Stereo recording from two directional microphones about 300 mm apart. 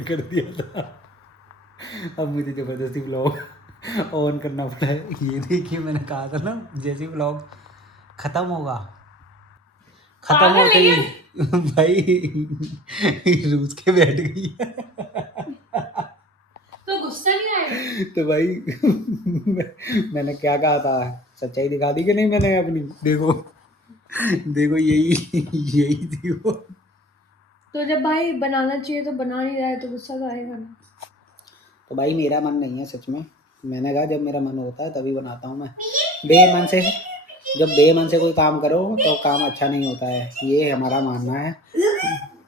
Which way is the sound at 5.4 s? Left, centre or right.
Centre.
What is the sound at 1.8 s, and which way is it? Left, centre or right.
Speech, centre.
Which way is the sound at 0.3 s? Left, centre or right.
Centre.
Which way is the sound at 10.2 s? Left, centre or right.
Centre.